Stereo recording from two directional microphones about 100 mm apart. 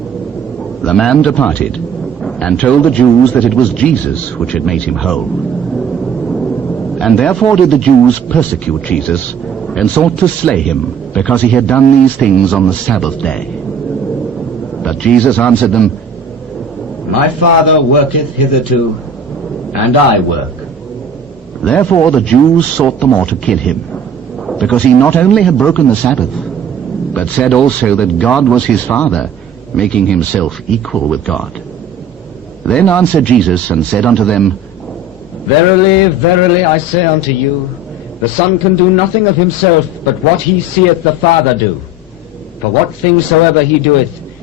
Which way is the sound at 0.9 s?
5° left (ahead or behind).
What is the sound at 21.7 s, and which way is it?
A man's voice, 20° left (ahead or behind).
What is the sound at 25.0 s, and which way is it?
Speech, 15° left (ahead or behind).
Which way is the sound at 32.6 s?
10° left (ahead or behind).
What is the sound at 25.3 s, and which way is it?
Speech, 5° left (ahead or behind).